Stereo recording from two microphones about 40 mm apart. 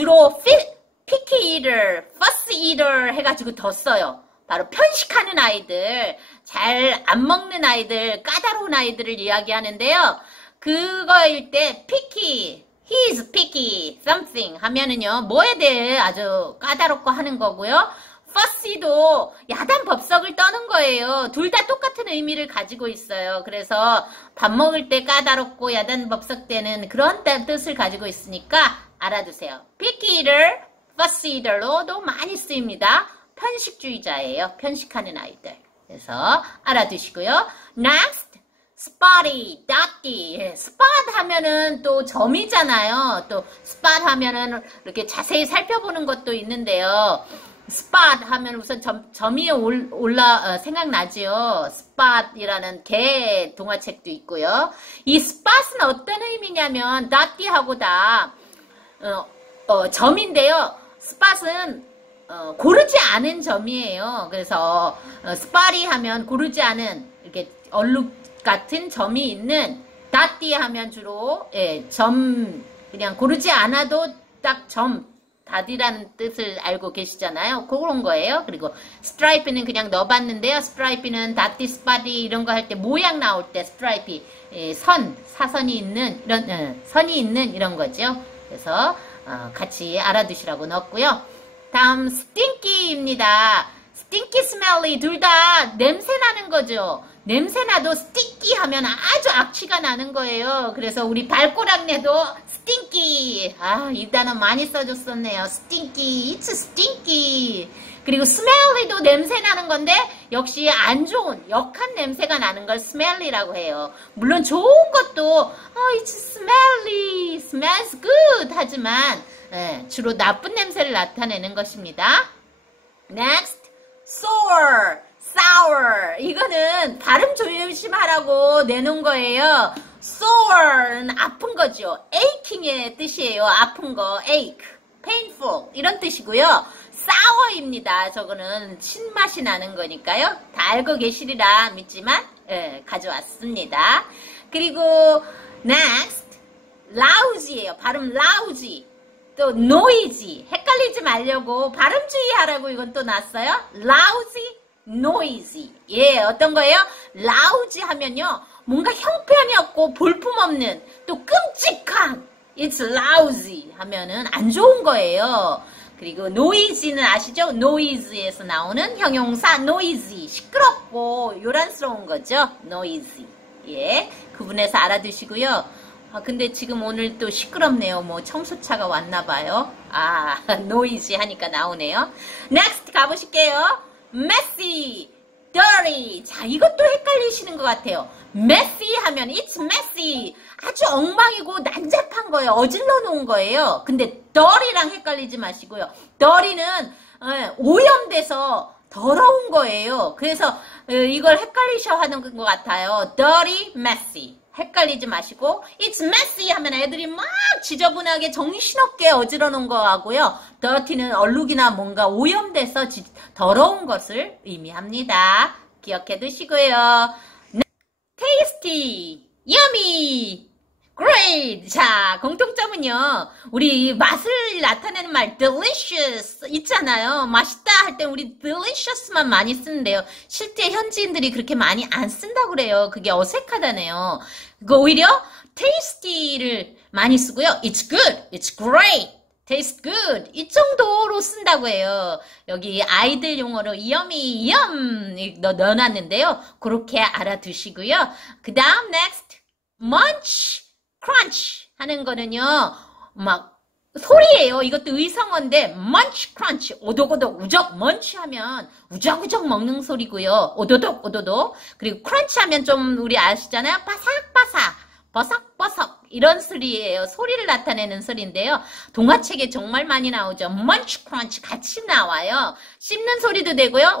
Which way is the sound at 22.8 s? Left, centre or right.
Right.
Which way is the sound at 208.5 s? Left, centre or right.
Right.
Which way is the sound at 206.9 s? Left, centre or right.
Centre.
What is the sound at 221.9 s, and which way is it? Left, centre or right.
A woman's voice, right.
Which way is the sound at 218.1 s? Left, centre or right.
Right.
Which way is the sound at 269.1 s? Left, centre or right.
Centre.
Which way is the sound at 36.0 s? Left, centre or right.
Right.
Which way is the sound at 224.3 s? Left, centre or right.
Centre.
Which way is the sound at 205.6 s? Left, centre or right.
Right.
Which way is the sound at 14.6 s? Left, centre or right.
Centre.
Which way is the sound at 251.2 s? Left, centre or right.
Right.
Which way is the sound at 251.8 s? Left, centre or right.
Right.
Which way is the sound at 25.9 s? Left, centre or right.
Right.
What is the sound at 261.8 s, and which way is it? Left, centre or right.
A woman's voice, right.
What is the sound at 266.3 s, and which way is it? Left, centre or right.
A woman's voice, right.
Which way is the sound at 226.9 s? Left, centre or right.
Right.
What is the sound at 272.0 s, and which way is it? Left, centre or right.
A woman's voice, right.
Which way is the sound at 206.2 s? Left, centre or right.
Right.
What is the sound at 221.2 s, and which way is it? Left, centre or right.
A woman's voice, centre.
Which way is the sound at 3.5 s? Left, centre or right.
Right.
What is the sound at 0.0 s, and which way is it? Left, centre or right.
A woman's voice, right.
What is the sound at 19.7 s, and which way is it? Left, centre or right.
Speech, right.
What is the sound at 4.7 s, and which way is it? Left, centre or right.
Speech, right.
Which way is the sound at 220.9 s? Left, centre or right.
Right.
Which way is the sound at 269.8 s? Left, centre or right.
Right.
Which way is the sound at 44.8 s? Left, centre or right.
Right.